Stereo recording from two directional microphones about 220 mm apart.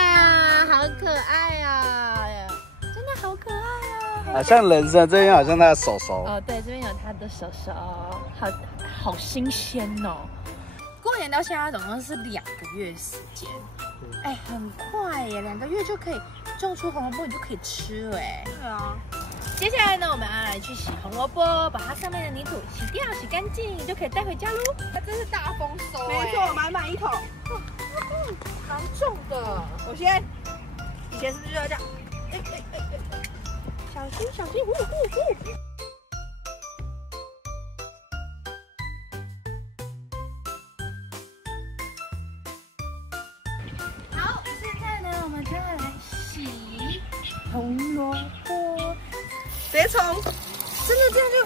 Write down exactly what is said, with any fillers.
啊，好可爱啊！真的好可爱啊！好像人参，这边好像他的手手。哦，对，这边有他的手手，好好新鲜哦。过年到现在总共是两个月时间，哎，很快耶，两个月就可以种出红萝卜，你就可以吃了哎。对啊。接下来呢，我们要来去洗红萝卜，把它上面的泥土洗掉、洗干净，就可以带回家喽。它真是大丰收，没错，满满一桶，蛮重的。我先，以前是不是要这样？哎哎哎哎，小心小心，呼呼呼！好，现在呢，我们就要来洗红萝卜。直接冲，真的这样就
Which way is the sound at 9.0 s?
5° left (ahead or behind).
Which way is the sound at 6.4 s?
Centre (ahead or behind).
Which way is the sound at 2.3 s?
Centre (ahead or behind).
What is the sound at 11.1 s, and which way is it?
Speech, centre (ahead or behind).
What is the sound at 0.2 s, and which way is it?
Music, 50° right (ahead or behind).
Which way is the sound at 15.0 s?
Centre (ahead or behind).